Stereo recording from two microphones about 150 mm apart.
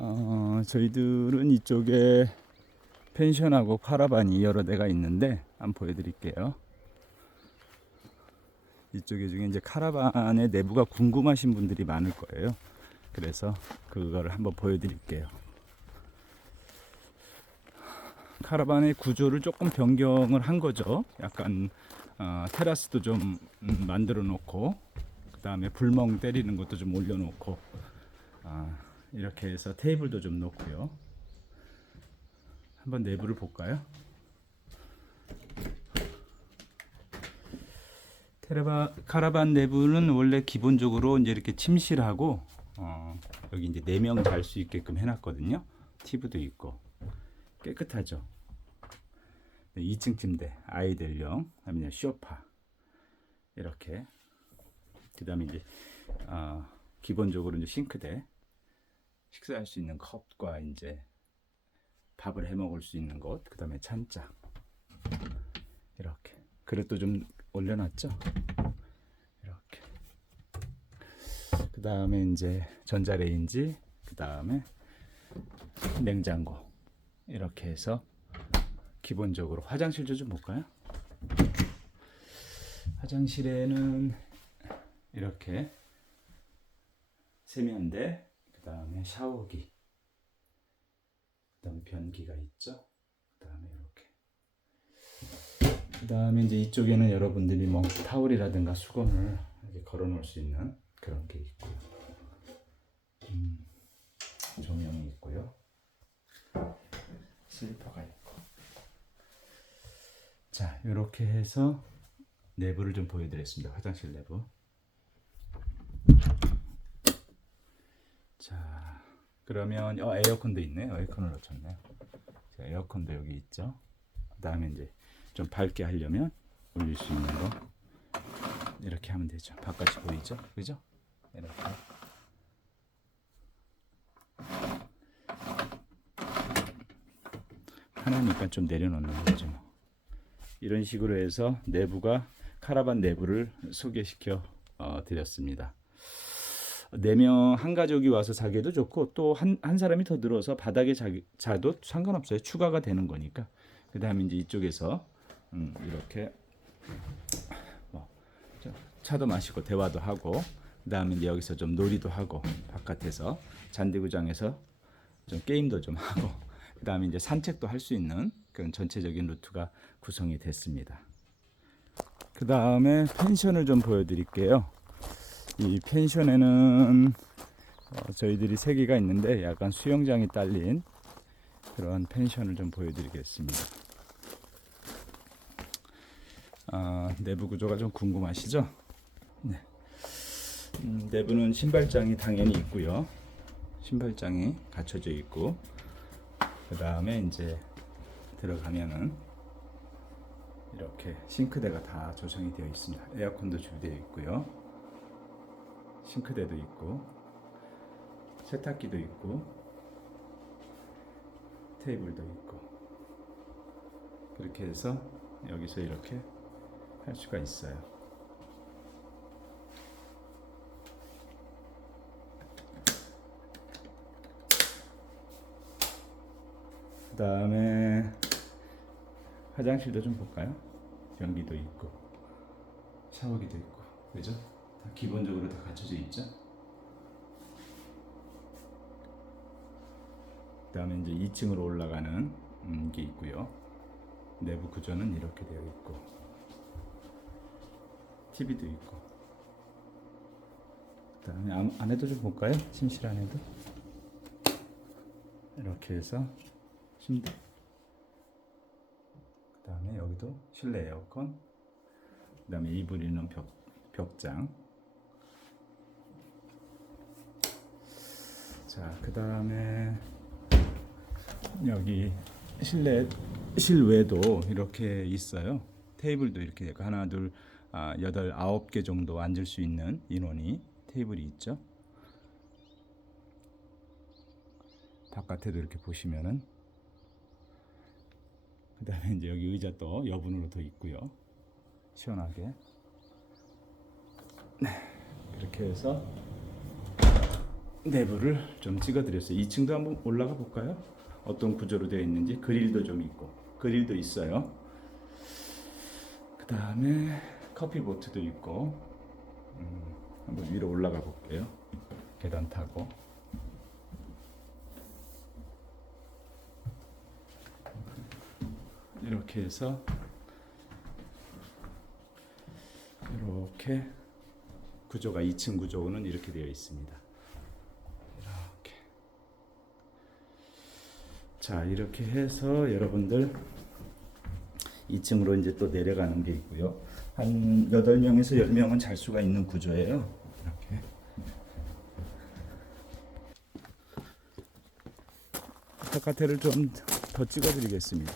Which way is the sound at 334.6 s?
25° right (ahead or behind).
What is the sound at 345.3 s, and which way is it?
Walk, 10° right (ahead or behind).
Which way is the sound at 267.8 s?
25° right (ahead or behind).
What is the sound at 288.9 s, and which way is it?
Speech, 55° right (ahead or behind).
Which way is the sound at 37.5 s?
10° right (ahead or behind).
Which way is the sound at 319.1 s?
Centre (ahead or behind).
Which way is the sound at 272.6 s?
30° right (ahead or behind).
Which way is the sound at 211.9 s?
10° right (ahead or behind).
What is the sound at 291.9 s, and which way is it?
Speech, 20° right (ahead or behind).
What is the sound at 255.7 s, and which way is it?
Speech, 15° right (ahead or behind).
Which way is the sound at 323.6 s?
5° left (ahead or behind).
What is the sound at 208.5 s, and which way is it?
Speech, 5° right (ahead or behind).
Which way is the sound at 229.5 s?
10° right (ahead or behind).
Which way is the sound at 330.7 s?
5° right (ahead or behind).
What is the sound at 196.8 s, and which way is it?
Speech, centre (ahead or behind).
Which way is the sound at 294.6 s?
15° right (ahead or behind).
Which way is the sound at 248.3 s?
10° right (ahead or behind).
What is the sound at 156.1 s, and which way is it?
Speech, 10° right (ahead or behind).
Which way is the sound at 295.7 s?
25° right (ahead or behind).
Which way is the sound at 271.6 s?
10° right (ahead or behind).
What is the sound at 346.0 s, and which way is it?
A man's voice, 15° right (ahead or behind).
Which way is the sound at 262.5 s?
10° right (ahead or behind).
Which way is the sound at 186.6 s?
5° left (ahead or behind).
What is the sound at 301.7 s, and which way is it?
Speech, 5° right (ahead or behind).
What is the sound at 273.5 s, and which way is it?
Speech, 20° right (ahead or behind).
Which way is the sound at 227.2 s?
25° right (ahead or behind).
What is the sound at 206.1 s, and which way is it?
Speech, 10° right (ahead or behind).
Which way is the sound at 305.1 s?
Centre (ahead or behind).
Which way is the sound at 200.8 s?
15° right (ahead or behind).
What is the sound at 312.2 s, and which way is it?
Speech, 5° right (ahead or behind).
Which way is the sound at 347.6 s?
20° right (ahead or behind).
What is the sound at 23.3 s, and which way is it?
Speech, 10° right (ahead or behind).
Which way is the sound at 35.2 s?
40° right (ahead or behind).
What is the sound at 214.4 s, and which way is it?
Speech, 15° right (ahead or behind).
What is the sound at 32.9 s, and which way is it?
Speech, 10° right (ahead or behind).